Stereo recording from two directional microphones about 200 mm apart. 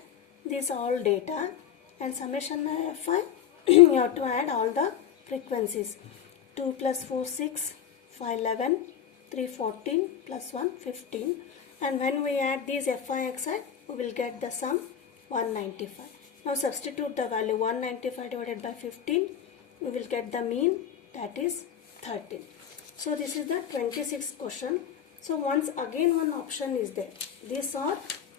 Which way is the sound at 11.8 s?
35° left (ahead or behind).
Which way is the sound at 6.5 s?
35° left (ahead or behind).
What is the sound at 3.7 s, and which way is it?
A woman's voice, 35° left (ahead or behind).